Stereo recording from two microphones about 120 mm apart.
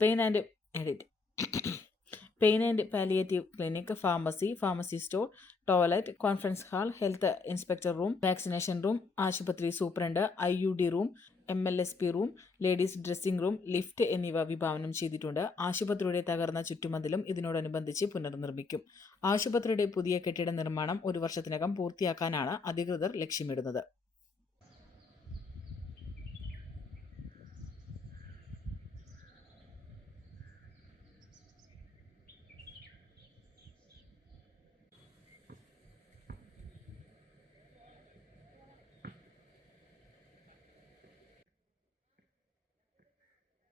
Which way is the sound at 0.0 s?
15° left (ahead or behind).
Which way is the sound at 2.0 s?
15° left (ahead or behind).